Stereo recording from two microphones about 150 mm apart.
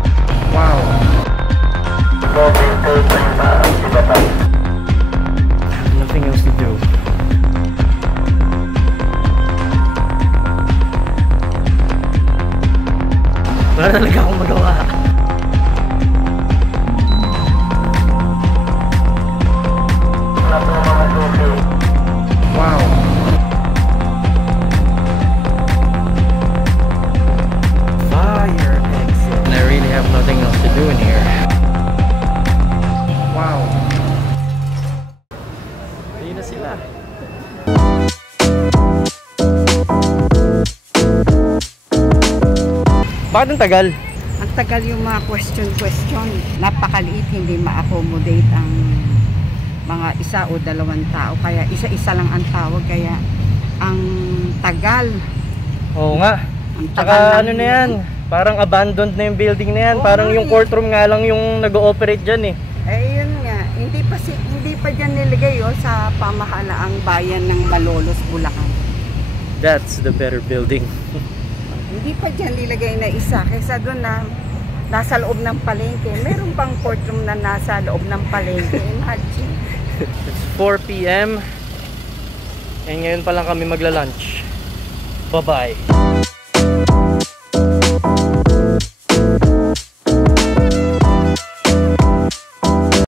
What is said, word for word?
Wow. Nothing else to do. Wala talaga akong magawa. Wow. Fire exit. And I really have nothing else to do in here. Wow. Ayun na sila. Bakit ang tagal? Ang tagal yung mga question-question. Napakaliit, hindi ma-accommodate ang mga isa o dalawang tao. Kaya isa-isa lang ang tawag. Kaya ang tagal. Oo nga. Ang tagal. Saka ano na yan, parang abandoned na yung building na yan. Oo, parang yung courtroom nga lang yung nag-ooperate dyan eh. Eh yun nga. Hindi pa, si, hindi pa dyan nilagay oh, sa pamahalaang bayan ng Malolos, Bulacan. That's the better building. Hindi pa dyan nilagay na isa. Kaysa doon na nasa loob ng palengke. Meron pang courtroom na nasa loob ng palengke. Imagine. It's four P M and ngayon pa lang kami magla-lunch. Bye-bye.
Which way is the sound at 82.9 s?
5° right (ahead or behind).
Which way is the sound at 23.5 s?
Centre (ahead or behind).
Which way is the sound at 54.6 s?
30° right (ahead or behind).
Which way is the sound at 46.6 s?
35° right (ahead or behind).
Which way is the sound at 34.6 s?
Centre (ahead or behind).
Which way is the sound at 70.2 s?
25° right (ahead or behind).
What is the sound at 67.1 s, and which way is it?
Speech, 35° right (ahead or behind).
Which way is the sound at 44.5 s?
25° right (ahead or behind).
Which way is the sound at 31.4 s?
Centre (ahead or behind).